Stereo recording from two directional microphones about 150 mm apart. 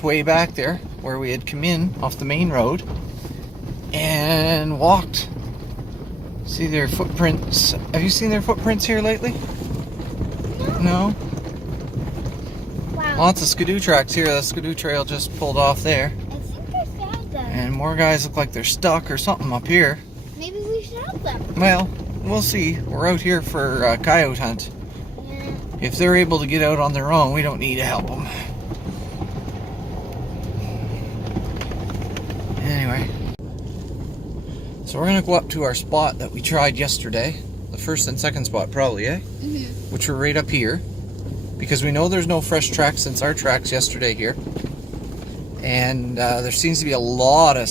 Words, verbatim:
way back there where we had come in off the main road and walked. See their footprints. Have you seen their footprints here lately? No? Wow. Lots of skidoo tracks here. The skidoo trail just pulled off there. I think I found them. And more guys look like they're stuck or something up here. Maybe we should help them. Well, we'll see. We're out here for a coyote hunt. Yeah. If they're able to get out on their own, we don't need to help them. Anyway. So we're going to go up to our spot that we tried yesterday. The first and second spot probably, eh? Mm-hmm. Which were right up here. Because we know there's no fresh tracks since our tracks yesterday here. And uh, there seems to be a lot of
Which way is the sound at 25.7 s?
15° left (ahead or behind).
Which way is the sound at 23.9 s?
15° left (ahead or behind).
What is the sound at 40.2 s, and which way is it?
Speech, 15° left (ahead or behind).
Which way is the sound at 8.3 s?
10° left (ahead or behind).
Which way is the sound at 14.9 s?
20° left (ahead or behind).